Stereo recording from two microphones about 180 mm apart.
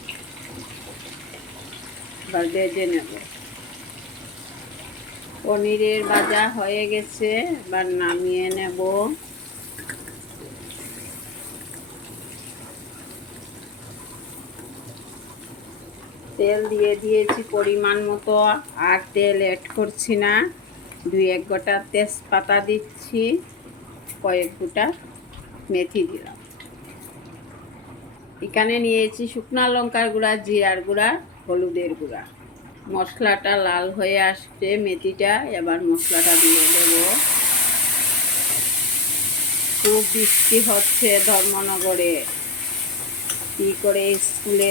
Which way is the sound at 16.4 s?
55° left (ahead or behind).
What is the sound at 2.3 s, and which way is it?
Speech, 55° left (ahead or behind).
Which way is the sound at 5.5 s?
45° left (ahead or behind).